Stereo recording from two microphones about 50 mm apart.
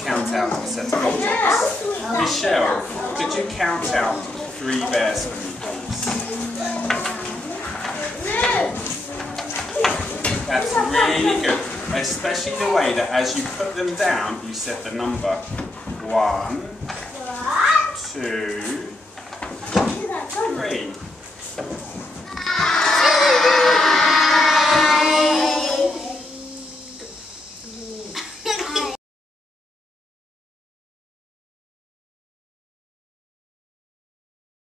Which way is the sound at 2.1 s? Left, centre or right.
Centre.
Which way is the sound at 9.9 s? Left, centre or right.
Centre.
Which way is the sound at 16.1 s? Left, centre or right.
Centre.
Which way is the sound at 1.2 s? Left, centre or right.
Left.